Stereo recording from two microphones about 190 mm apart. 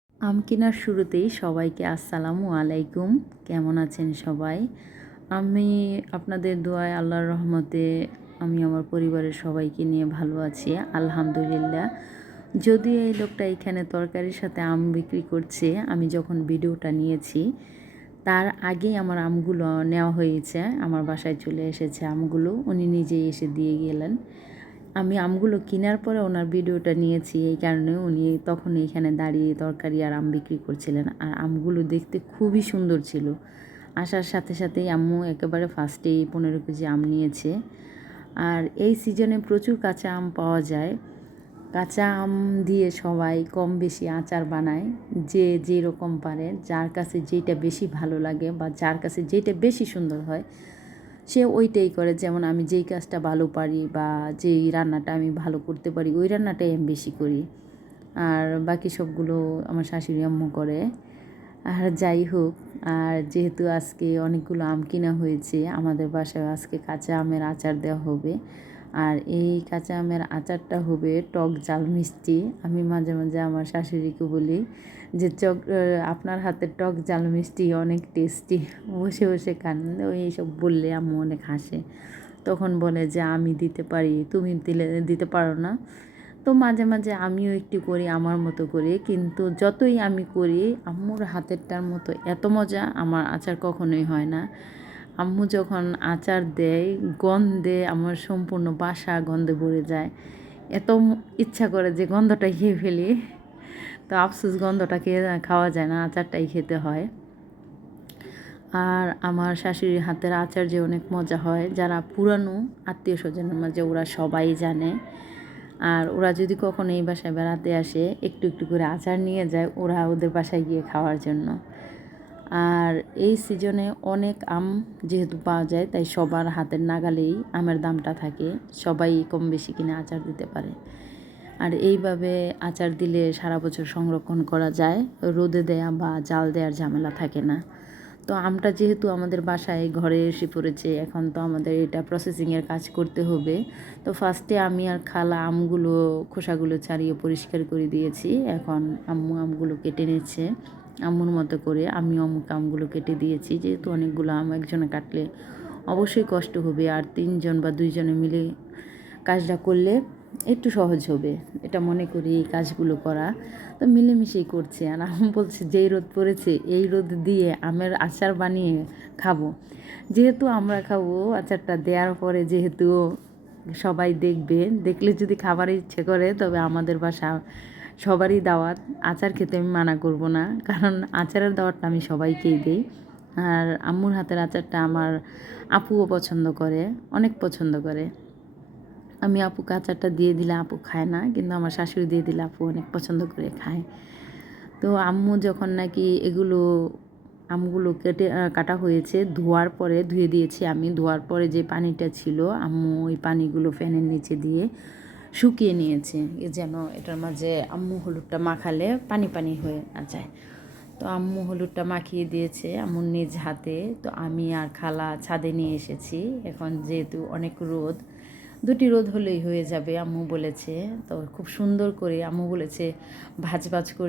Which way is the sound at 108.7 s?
10° right (ahead or behind).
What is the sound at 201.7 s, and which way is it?
Speech, 15° right (ahead or behind).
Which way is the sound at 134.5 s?
20° right (ahead or behind).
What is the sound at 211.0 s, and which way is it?
Speech, 10° right (ahead or behind).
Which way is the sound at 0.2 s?
15° right (ahead or behind).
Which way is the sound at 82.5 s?
10° right (ahead or behind).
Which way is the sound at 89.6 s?
10° right (ahead or behind).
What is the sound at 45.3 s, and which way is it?
A woman's voice, 15° right (ahead or behind).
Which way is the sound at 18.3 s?
15° right (ahead or behind).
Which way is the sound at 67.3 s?
20° right (ahead or behind).